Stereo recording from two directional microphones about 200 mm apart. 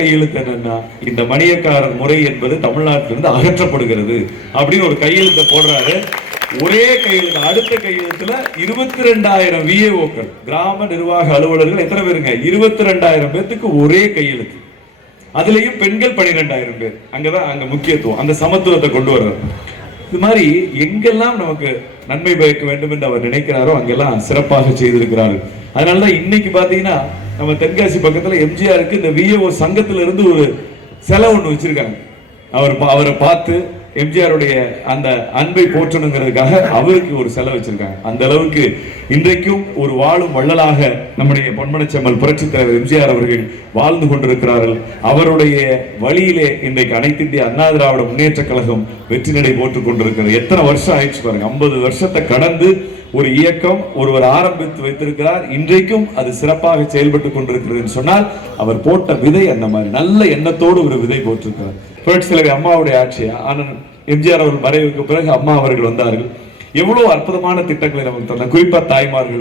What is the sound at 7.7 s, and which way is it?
A man's voice, 30° left (ahead or behind).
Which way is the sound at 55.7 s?
30° left (ahead or behind).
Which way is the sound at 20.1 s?
30° left (ahead or behind).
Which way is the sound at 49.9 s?
25° left (ahead or behind).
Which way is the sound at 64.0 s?
25° left (ahead or behind).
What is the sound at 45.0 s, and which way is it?
A man's voice, 25° left (ahead or behind).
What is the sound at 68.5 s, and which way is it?
A man's voice, 25° left (ahead or behind).